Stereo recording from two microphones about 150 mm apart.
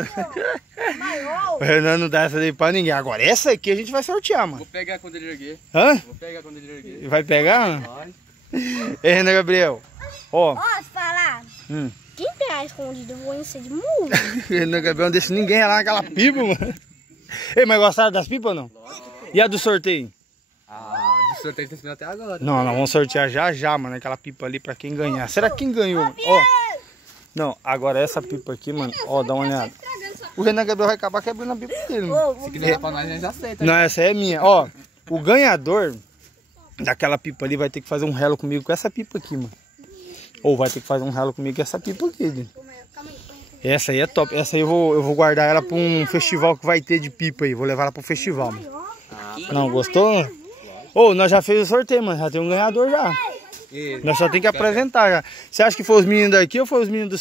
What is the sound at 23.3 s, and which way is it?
Speech, 5° left (ahead or behind).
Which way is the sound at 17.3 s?
25° left (ahead or behind).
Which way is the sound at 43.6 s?
40° left (ahead or behind).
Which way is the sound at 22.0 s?
20° left (ahead or behind).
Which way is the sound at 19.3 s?
40° left (ahead or behind).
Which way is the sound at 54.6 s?
10° left (ahead or behind).